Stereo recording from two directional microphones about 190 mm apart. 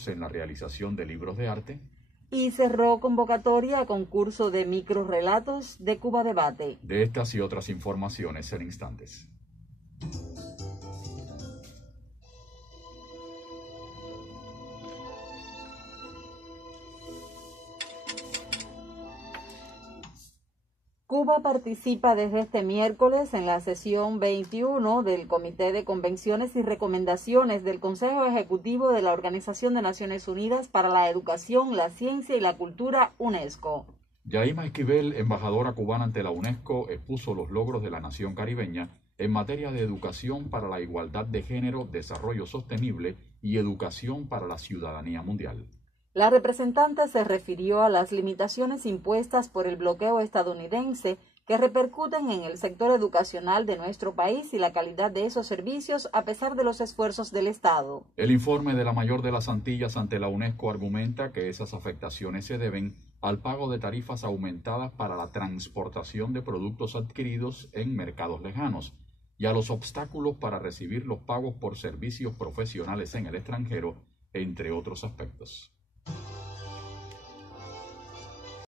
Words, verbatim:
en la realización de libros de arte. Y cerró convocatoria a concurso de microrrelatos de Cuba Debate. De estas y otras informaciones en instantes. Cuba participa desde este miércoles en la sesión veintiuno del Comité de Convenciones y Recomendaciones del Consejo Ejecutivo de la Organización de Naciones Unidas para la Educación, la Ciencia y la Cultura, UNESCO. Yaima Esquivel, embajadora cubana ante la UNESCO, expuso los logros de la nación caribeña en materia de educación para la igualdad de género, desarrollo sostenible y educación para la ciudadanía mundial. La representante se refirió a las limitaciones impuestas por el bloqueo estadounidense que repercuten en el sector educacional de nuestro país y la calidad de esos servicios a pesar de los esfuerzos del Estado. El informe de la Mayor de las Antillas ante la UNESCO argumenta que esas afectaciones se deben al pago de tarifas aumentadas para la transportación de productos adquiridos en mercados lejanos y a los obstáculos para recibir los pagos por servicios profesionales en el extranjero, entre otros aspectos.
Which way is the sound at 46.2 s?
20° right (ahead or behind).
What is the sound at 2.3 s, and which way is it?
Speech, 20° right (ahead or behind).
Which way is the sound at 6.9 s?
10° left (ahead or behind).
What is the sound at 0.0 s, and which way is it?
Speech, 10° left (ahead or behind).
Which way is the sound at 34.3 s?
10° left (ahead or behind).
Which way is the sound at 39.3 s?
10° left (ahead or behind).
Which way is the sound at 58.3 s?
10° left (ahead or behind).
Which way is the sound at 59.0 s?
10° left (ahead or behind).